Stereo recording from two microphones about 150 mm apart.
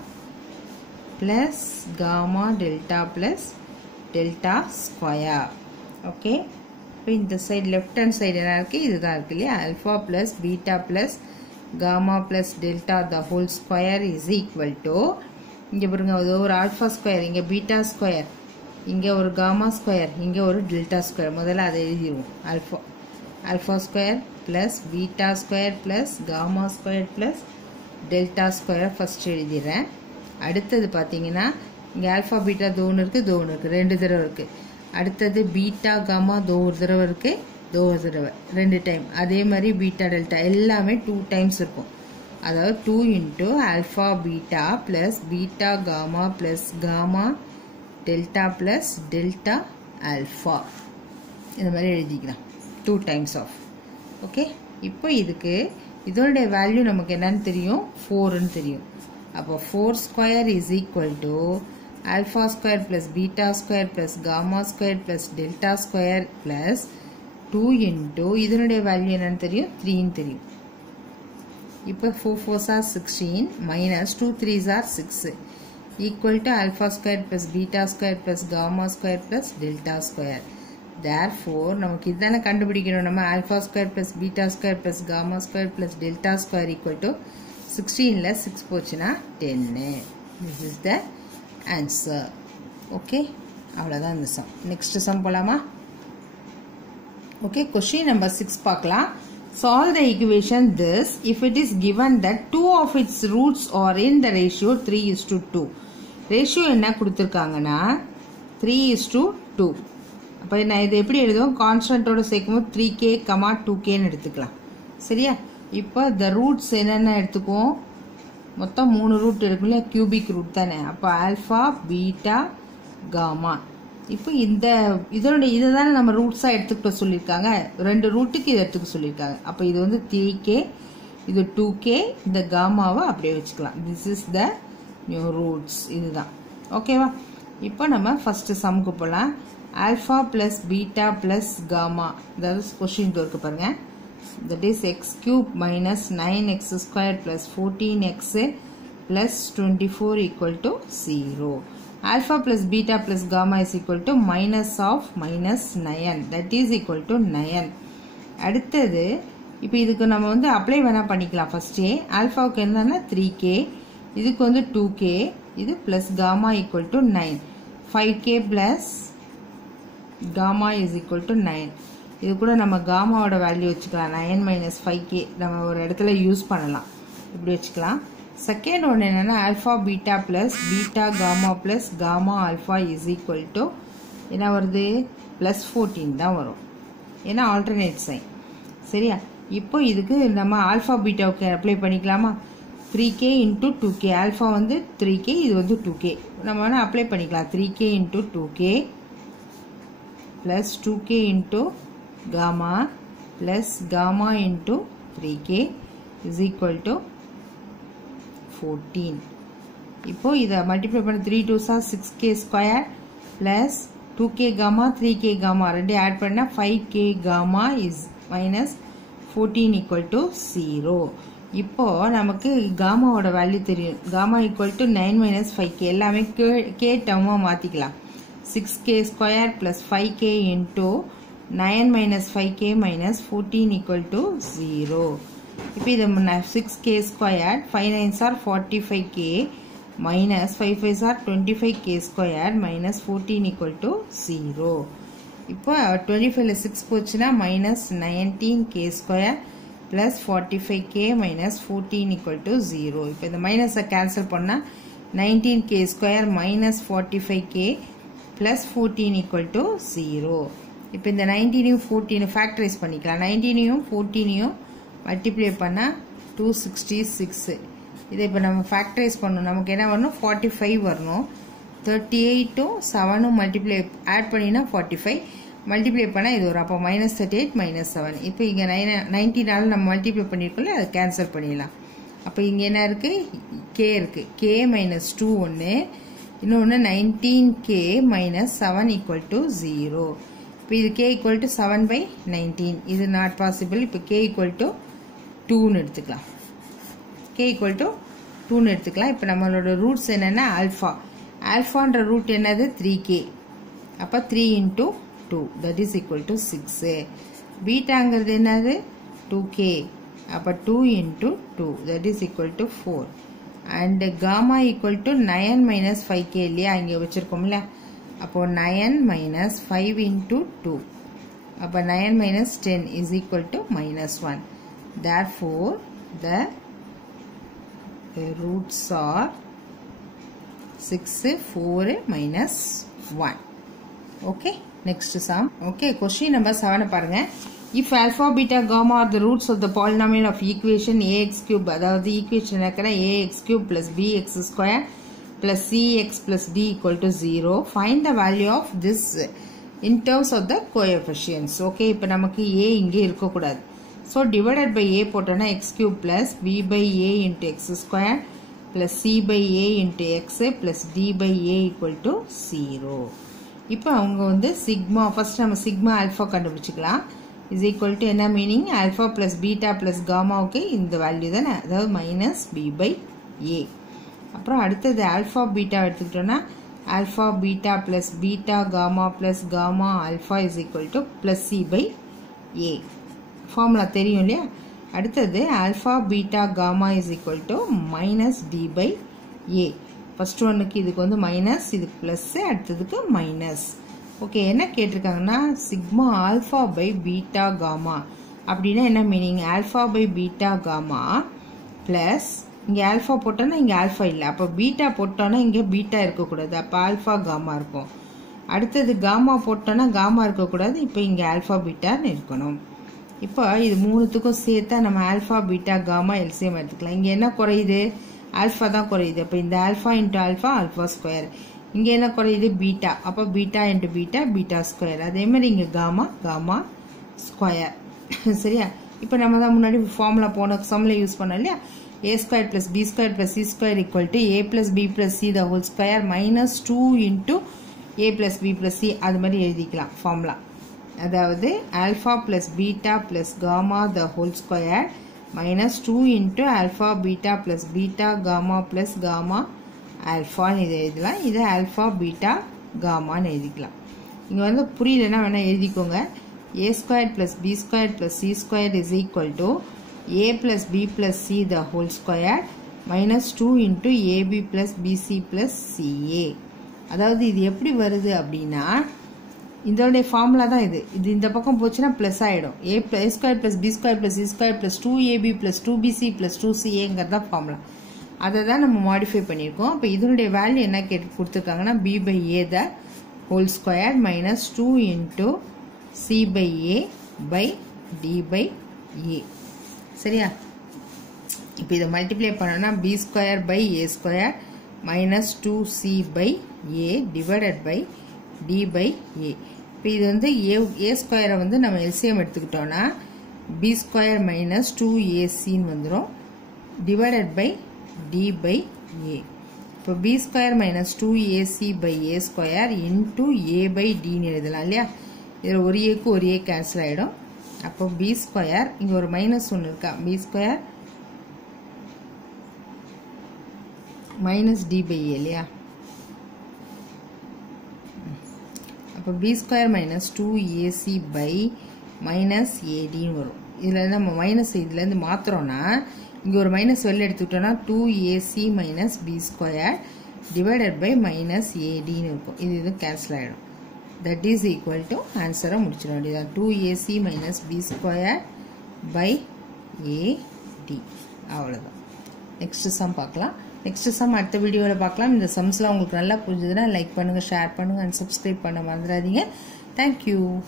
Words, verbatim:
plus gamma delta plus delta square. Okay. In the side left hand side alpha plus beta plus gamma plus delta the whole square is equal to alpha square, inga beta square, inga or gamma square, inga or delta square. Alpha alpha square plus beta square plus gamma square plus delta square first எழுதிறேன். அடுத்தது பாத்தீங்கன்னா இங்க alpha beta தோ ஒன்னு இருக்கு, தோ ஒன்னு இருக்கு, ரெண்டு தடவை இருக்கு. அடுத்தது பீட்டா காமா தோ ஒரு தடவை இருக்கு, தோ ஒரு தடவை, ரெண்டு டைம். அதே மாதிரி பீட்டா டெல்டா எல்லாமே டூ டைம்ஸ் இருக்கும். அதாவது two into alpha beta plus beta gamma plus gamma delta plus delta alpha, இந்த மாதிரி எழுதிக்கலாம். Two times of. ஓகே. இப்போ இதுக்கு இதோடைய வேல்யூ நமக்கு என்னன்னு தெரியும், ஃபோர்னு தெரியும். அப்போ four square is equal to alpha square plus beta square plus gamma square plus delta square plus two into இதனுடைய வேல்யூ என்னன்னு தெரியும், three ன்னு தெரியும். இப்போ four fours are sixteen minus two threes are six equal to alpha square plus beta square plus gamma square plus delta square. Therefore நமக்கு இதானே கண்டுபிடிக்கணும். நம்ம alpha square plus beta square plus gamma square plus delta square equal to sixteen ல six போச்சுனா ten. This is the answer. Okay. அவ்வளவுதான் இந்த sum. Next sum போலாமா? Okay. Question number six பார்க்கலாம். Solve the equation this if it is given that two of its roots are in the ratio three is to two. Ratio என்ன கொடுத்திருக்காங்கன்னா three is to two. அப்ப நான் இதை எப்படி எழுதுவோம், கான்ஸ்டன்ட்டோட சேர்க்கும்போது three k, two k ன்னு எடுத்துக்கலாம். சரியா? இப்போ the roots என்னென்ன எடுத்துக்குவோம், மொத்தம் மூணு ரூட் இருக்குல்ல, கியூபிக் ரூட் தானே. அப்போ ஆல்ஃபா பீட்டா காமா. இப்போ இந்த இதோட இதை தானே நம்ம ரூட்ஸாக எடுத்துக்கிட்ட சொல்லியிருக்காங்க. ரெண்டு ரூட்டுக்கு இதை எடுத்துக்க சொல்லியிருக்காங்க. அப்போ இது வந்து த்ரீ கே, இது டூ கே, இந்த காமாவை அப்படியே வச்சுக்கலாம். This is the new roots. இதுதான். ஓகேவா? இப்போ நம்ம ஃபர்ஸ்ட் சம்க்கு போகலாம். Alpha plus beta plus gamma, அதாவது கொஸ்டின் இருக்கு பாருங்க. That is x cube minus nine x square plus fourteen x plus twenty-four equal to zero. Alpha plus beta plus gamma is equal to minus of minus nine. That is equal to nine. அடுத்தது இப்போ இதுக்கு நம்ம வந்து apply வேணா பண்ணிக்கலாம். ஃபர்ஸ்டே ஆல்ஃபாவுக்கு என்னன்னா three k, இதுக்கு வந்து two k, இது plus gamma equal to nine. five k plus gamma is equal to nine. இது கூட நம்ம காமாவோட வேல்யூ வச்சுக்கலாம். நைன் மைனஸ் ஃபைவ் கே நம்ம ஒரு இடத்துல யூஸ் பண்ணலாம். இப்படி வச்சுக்கலாம். செகண்ட் ஒன்று என்னன்னா alpha beta plus beta gamma plus gamma alpha is equal to என்ன வருது, பிளஸ் ஃபோர்டீன் தான் வரும். ஏன்னா ஆல்டர்னேட் சைன். சரியா? இப்போ இதுக்கு நம்ம ஆல்ஃபா பீட்டாவுக்கு அப்ளை பண்ணிக்கலாமா? Three K into two K. Alpha வந்து த்ரீ கே, இது வந்து டூ கே. நம்ம வேணால் அப்ளை பண்ணிக்கலாம். Three K into two K plus two K into gamma plus gamma into three k is equal to fourteen. இப்போ இதை multiply பண்ண three twos are six k square plus two k gamma three k gamma ரெண்டு add பண்ணா five k gamma is minus fourteen equal to zero. இப்போ நமக்கு காமாவோட value தெரியும். gamma equal to nine minus five k எல்லாமே k டேர்மா மாத்திக்கலாம். six k square plus five k into nine minus five k minus fourteen equal to zero. இப்போ இது six k squared, five nines are forty-five k minus five fives are twenty-five k squared minus fourteen equal to zero. இப்போ twenty-five ல six போச்சுனா minus nineteen k square plus forty-five k minus fourteen equal to zero. இப்போ இந்த minus cancel பண்ணா nineteen k square minus forty-five k plus fourteen equal to zero. இப்போ இந்த nineteen யும் fourteen factorise பண்ணிக்கலாம். nineteen யும் fourteen யும் மல்டிப்ளை பண்ணா two sixty-six. இதை இப்போ நம்ம ஃபேக்டரைஸ் பண்ணணும். நமக்கு என்ன வரணும், forty-five வரணும். thirty-eight ம் seven ம் மல்டிப்ளை ஆட் பண்ணினா forty-five, மல்டிப்ளை பண்ணா இது வரும். அப்போ minus thirty-eight minus seven. இப்போ இங்கே nineteen ஆல் நம்ம மல்டிப்ளை பண்ணியிருக்கோம்ல, அதை கேன்சல் பண்ணிடலாம். அப்போ இங்கே என்ன இருக்குது? கே இருக்குது. கே மைனஸ் டூ ஒன்று, இன்னொன்று nineteen K minus seven equal to zero. இப்போ இது K equal to seven by nineteen, இது நாட் பாசிபிள். இப்போ கே ஈக்குவல் டு டூன்னு எடுத்துக்கலாம். கே ஈக்குவல் டு டூன்னு எடுத்துக்கலாம். இப்போ நம்மளோட ரூட்ஸ் என்னென்னா ஆல்ஃபா. ஆல்ஃபான்ற ரூட் என்னது? Three K. அப்போ three into do that is equal to six. பீட்டாங்கிறது என்னது? Two K. அப்போ two into do that is equal to four. And gamma equal to nine minus five K இல்லையா, இங்கே வச்சுருக்கோம்ல. அப்போது nine minus five into two, அப்போ nine minus ten is equal to minus one. Therefore the roots R six, four, minus one. Okay, next sum. Okay, question number seven பாருங்க. If alpha, beta, gamma are the roots of the polynomial of equation ax cube, அதாவது equation என்னக்கனா ax cube plus bx square plus cx plus d equal to zero, find the value of this in terms of the coefficients. Okay, இப்போ நமக்கு a இங்கே இருக்கக்கூடாது. So divided by a போட்டோன்னா x cube plus b by a into x square plus c by a into x plus d by a equal to zero. இப்போ அவங்க வந்து sigma, first நம்ம sigma alpha கண்டுபிடிச்சிக்கலாம். Is equal to என்ன meaning? Alpha plus beta plus காமாவுக்கு இந்த value தானே, அதாவது minus B by ஏ. அப்புறம் அடுத்தது ஆல்ஃபா பீட்டா எடுத்துக்கிட்டோன்னா alpha beta plus beta gamma plus gamma alpha is equal to plus C by A. Formula தெரியும் இல்லையா? அடுத்தது alpha beta gamma is equal to minus D by A. First ஒன்னுக்கு இதுக்கு வந்து minus, இதுக்கு பிளஸ், அடுத்ததுக்கு minus. Okay, என்ன கேட்டிருக்காங்கன்னா sigma alpha by beta gamma அப்படின்னா என்ன meaning? Alpha by beta gamma plus இங்கே ஆல்ஃபா போட்டோன்னா இங்கே ஆல்ஃபா இல்லை, அப்போ பீட்டா போட்டோன்னா இங்கே பீட்டா இருக்கக்கூடாது, அப்போ ஆல்ஃபா காமா இருக்கும். அடுத்தது காமா போட்டோன்னா காமா இருக்கக்கூடாது, இப்போ இங்கே ஆல்ஃபா பீட்டான்னு இருக்கணும். இப்போ இது மூணுத்துக்கும் சேர்த்தா நம்ம ஆல்ஃபா பீட்டா காமா எல்சிஎம் எடுத்துக்கலாம். இங்கே என்ன குறையுது? ஆல்ஃபா தான் குறையுது. அப்போ இந்த alpha into alpha alpha square. இங்கே என்ன குறையுது? பீட்டா. அப்போ beta into beta beta square. அதே மாதிரி இங்கே காமா காமா ஸ்கொயர். சரியா? இப்போ நம்ம தான் முன்னாடி ஃபார்முலா போன சம்மில் யூஸ் பண்ணோம் இல்லையா? ஏ square plus B square plus C square equal to A plus B plus see the whole square minus two into A plus B plus C. அது மாதிரி எழுதிக்கலாம் ஃபார்முலா. அதாவது alpha plus beta plus gamma the whole square minus two into alpha beta plus beta gamma plus gamma alpha இது எழுதலாம். இது alpha beta gamma எழுதிக்கலாம். இங்கே வந்து புரியலன்னா வேணால் எழுதிக்கோங்க. a squared plus b squared plus c squared is equal to a plus b plus c the whole square minus two into ab plus bc plus ca. அதாவது இது எப்படி வருது அப்படின்னா இதோடைய ஃபார்முலா தான் இது. இது இந்த பக்கம் போச்சுன்னா ப்ளஸ் ஆகிடும். ஏ plus square plus B square plus C square plus two AB plus two PC plus two சிஏங்கிறது தான் ஃபார்முலா. அதை தான் நம்ம மாடிஃபை பண்ணியிருக்கோம். இப்போ இதனுடைய வேல்யூ என்ன கேட்டு கொடுத்துருக்காங்கன்னா B by A the whole square minus two into C by A by D by ஏ. சரியா? இப்போ இதை மல்டிப்ளை பண்ணோன்னா B square by A square minus two C by A divided by D by ஏ. இப்போ இது வந்து ஏ ஏ ஸ்கொயரை வந்து நம்ம எல்சிஎம் எடுத்துக்கிட்டோன்னா பி ஸ்கொயர் மைனஸ் டூ ஏசின்னு வந்துடும் டிவைடட் பை டி பை ஏ. இப்போ B square minus two AC by A square into A by டின்னு எழுதலாம் இல்லையா? இதில் ஒரு ஏக்கு ஒரு ஏ கேன்சல் ஆகிடும். அப்போ பி ஸ்கொயர் இங்கே ஒரு மைனஸ் ஒன்று இருக்கா, B square minus D by ஏ இல்லையா? அப்போ B square minus two AC by minus ஏடின்னு வரும். இதில் நம்ம மைனஸ் இதுலேருந்து மாற்றுறோன்னா இங்கே ஒரு மைனஸ் வெளில எடுத்துக்கிட்டோன்னா two AC minus B square divided by minus ஏடின்னு இருக்கும். இது இது கேன்சல் ஆகிடும். தட் இஸ் ஈக்குவல் டு ஆன்சரை முடிச்சிட வேண்டியதான். Two AC minus B square by ஏடி. அவ்வளோதான். நெக்ஸ்ட் சம் பார்க்கலாம். நெக்ஸ்ட் சம் அடுத்த வீடியோவில் பார்க்கலாம். இந்த சம்ஸ்லாம் உங்களுக்கு நல்லா புரிஞ்சதுன்னா லைக் பண்ணுங்கள், ஷேர் பண்ணுங்கள் அண்ட் சப்ஸ்கிரைப் பண்ண மறந்துடாதீங்க. தேங்க்யூ.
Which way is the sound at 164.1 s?
40° left (ahead or behind).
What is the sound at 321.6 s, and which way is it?
A woman's voice, 65° left (ahead or behind).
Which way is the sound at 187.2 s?
45° left (ahead or behind).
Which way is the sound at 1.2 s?
60° left (ahead or behind).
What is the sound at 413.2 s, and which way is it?
A woman's voice, 50° left (ahead or behind).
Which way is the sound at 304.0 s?
60° left (ahead or behind).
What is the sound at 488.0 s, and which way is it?
A woman's voice, 60° left (ahead or behind).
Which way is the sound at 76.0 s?
75° left (ahead or behind).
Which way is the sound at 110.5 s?
45° left (ahead or behind).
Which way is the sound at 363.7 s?
45° left (ahead or behind).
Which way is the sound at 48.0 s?
80° left.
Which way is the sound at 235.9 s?
50° left (ahead or behind).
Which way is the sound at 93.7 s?
60° left (ahead or behind).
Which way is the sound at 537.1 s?
70° left (ahead or behind).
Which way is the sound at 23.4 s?
65° left (ahead or behind).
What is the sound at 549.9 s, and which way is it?
Speech, 70° left (ahead or behind).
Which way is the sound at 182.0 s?
45° left (ahead or behind).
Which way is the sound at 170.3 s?
40° left (ahead or behind).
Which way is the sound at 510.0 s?
65° left (ahead or behind).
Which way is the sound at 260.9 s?
65° left (ahead or behind).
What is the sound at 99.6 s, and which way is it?
A woman's voice, 40° left (ahead or behind).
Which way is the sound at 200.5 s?
45° left (ahead or behind).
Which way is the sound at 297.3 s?
65° left (ahead or behind).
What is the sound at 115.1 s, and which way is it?
Speech, 55° left (ahead or behind).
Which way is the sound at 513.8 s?
65° left (ahead or behind).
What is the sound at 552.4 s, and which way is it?
A woman's voice, 55° left (ahead or behind).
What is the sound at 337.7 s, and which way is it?
A woman's voice, 40° left (ahead or behind).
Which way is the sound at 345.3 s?
40° left (ahead or behind).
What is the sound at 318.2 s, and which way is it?
A woman's voice, 75° left (ahead or behind).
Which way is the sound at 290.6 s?
70° left (ahead or behind).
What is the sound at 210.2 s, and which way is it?
A woman's voice, 45° left (ahead or behind).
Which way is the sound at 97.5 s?
55° left (ahead or behind).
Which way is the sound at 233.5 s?
45° left (ahead or behind).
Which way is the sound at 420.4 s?
50° left (ahead or behind).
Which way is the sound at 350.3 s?
60° left (ahead or behind).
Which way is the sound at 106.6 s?
40° left (ahead or behind).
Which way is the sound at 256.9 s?
60° left (ahead or behind).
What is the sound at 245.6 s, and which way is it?
Speech, 60° left (ahead or behind).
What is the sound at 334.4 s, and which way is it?
A woman's voice, 55° left (ahead or behind).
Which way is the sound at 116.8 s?
40° left (ahead or behind).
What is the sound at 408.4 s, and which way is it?
A woman's voice, 45° left (ahead or behind).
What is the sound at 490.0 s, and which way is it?
Speech, 75° left (ahead or behind).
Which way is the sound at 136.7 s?
40° left (ahead or behind).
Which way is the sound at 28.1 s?
65° left (ahead or behind).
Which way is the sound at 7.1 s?
65° left (ahead or behind).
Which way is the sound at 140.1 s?
40° left (ahead or behind).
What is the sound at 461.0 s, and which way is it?
Speech, 50° left (ahead or behind).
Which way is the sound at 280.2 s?
70° left (ahead or behind).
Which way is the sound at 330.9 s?
65° left (ahead or behind).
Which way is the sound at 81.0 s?
85° left.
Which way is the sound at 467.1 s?
50° left (ahead or behind).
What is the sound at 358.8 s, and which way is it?
Speech, 40° left (ahead or behind).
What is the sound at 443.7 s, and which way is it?
Speech, 50° left (ahead or behind).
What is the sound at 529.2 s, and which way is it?
Speech, 70° left (ahead or behind).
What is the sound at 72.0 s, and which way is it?
Speech, 70° left (ahead or behind).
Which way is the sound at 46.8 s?
75° left (ahead or behind).